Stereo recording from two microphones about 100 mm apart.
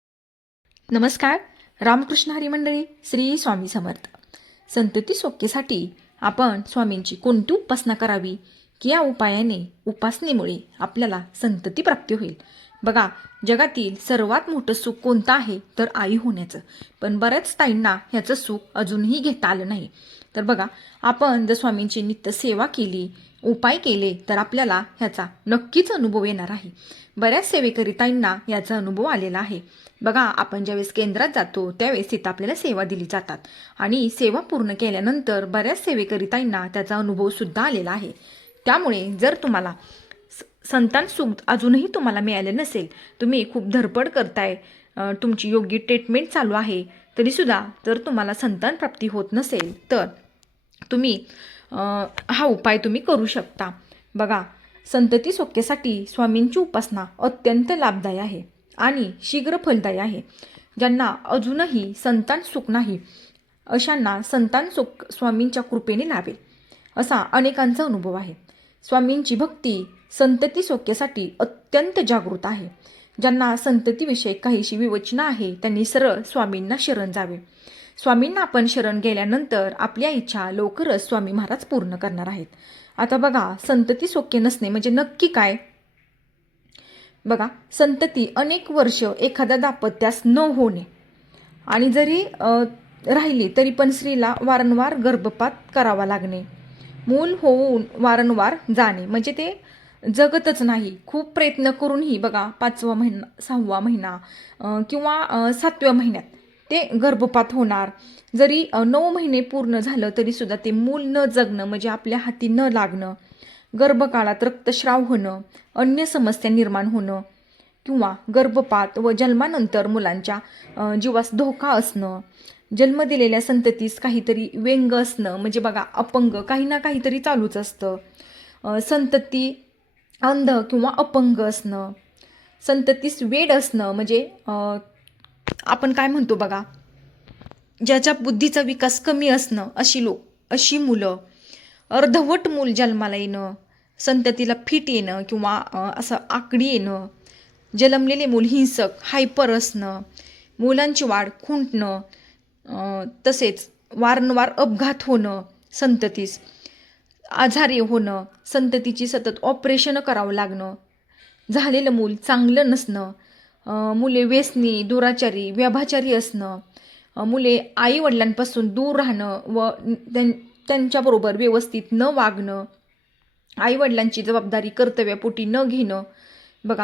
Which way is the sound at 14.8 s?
45° right (ahead or behind).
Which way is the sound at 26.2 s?
45° right (ahead or behind).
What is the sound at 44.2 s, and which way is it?
Speech, 20° right (ahead or behind).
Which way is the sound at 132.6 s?
40° right (ahead or behind).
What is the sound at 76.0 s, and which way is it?
A woman's voice, 25° right (ahead or behind).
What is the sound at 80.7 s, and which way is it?
A woman's voice, 55° right (ahead or behind).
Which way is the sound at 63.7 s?
50° right (ahead or behind).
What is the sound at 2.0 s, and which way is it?
A woman's voice, 40° right (ahead or behind).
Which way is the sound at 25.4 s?
30° right (ahead or behind).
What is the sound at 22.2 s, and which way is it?
A woman's voice, 60° right (ahead or behind).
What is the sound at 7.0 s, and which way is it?
A woman's voice, 65° right (ahead or behind).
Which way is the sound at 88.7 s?
50° right (ahead or behind).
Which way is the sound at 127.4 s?
40° right (ahead or behind).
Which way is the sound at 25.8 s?
55° right (ahead or behind).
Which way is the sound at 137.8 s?
5° left (ahead or behind).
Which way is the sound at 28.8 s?
30° right (ahead or behind).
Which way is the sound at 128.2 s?
30° right (ahead or behind).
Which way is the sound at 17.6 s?
45° right (ahead or behind).